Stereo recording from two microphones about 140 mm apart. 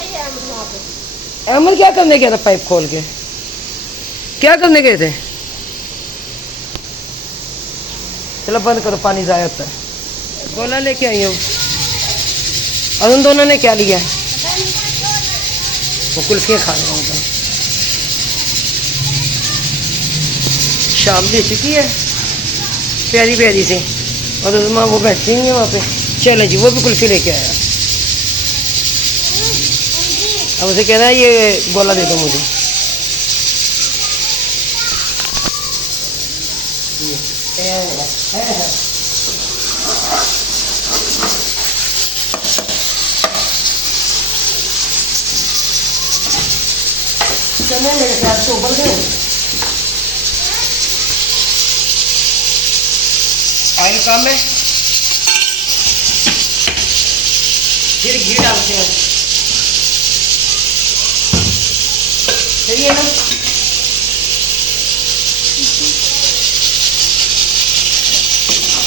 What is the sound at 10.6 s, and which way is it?
Speech, 25° left (ahead or behind).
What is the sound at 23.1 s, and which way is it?
Speech, 5° left (ahead or behind).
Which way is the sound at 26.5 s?
15° left (ahead or behind).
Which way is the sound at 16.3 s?
10° left (ahead or behind).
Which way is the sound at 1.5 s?
35° left (ahead or behind).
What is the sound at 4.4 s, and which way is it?
Speech, 30° left (ahead or behind).